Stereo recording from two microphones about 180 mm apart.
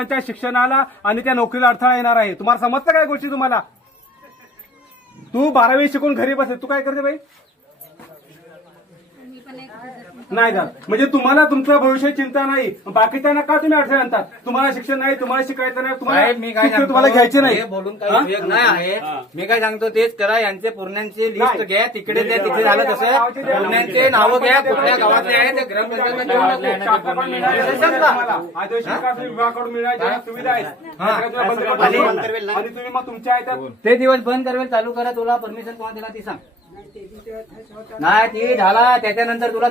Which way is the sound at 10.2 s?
10° left (ahead or behind).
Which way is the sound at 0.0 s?
5° left (ahead or behind).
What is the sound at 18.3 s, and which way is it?
Speech, 65° left (ahead or behind).